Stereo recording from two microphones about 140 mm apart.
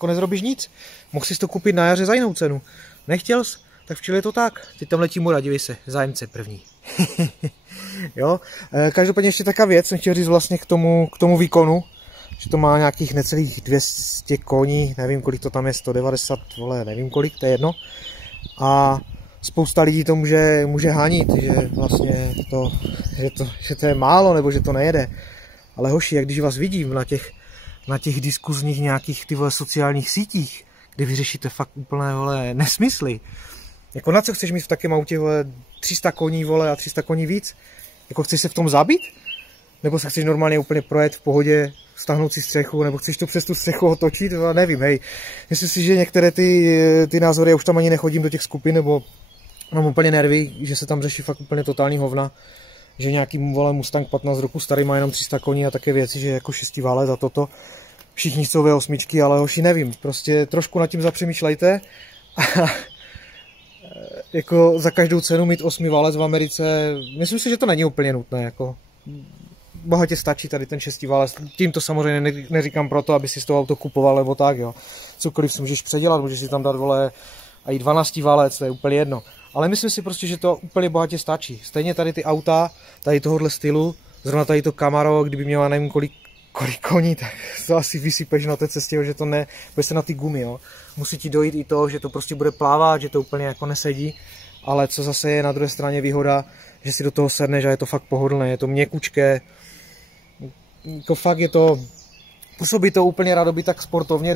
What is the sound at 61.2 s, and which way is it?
Speech, 15° left (ahead or behind).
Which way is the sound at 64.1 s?
20° left (ahead or behind).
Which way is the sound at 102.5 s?
25° left (ahead or behind).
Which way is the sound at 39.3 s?
10° left (ahead or behind).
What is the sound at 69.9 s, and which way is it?
Speech, 30° left (ahead or behind).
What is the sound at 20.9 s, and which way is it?
Speech, 30° left (ahead or behind).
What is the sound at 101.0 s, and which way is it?
Speech, 50° left (ahead or behind).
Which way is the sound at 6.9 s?
15° left (ahead or behind).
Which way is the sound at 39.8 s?
15° left (ahead or behind).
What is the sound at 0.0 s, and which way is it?
Speech, 5° left (ahead or behind).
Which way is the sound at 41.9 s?
20° left (ahead or behind).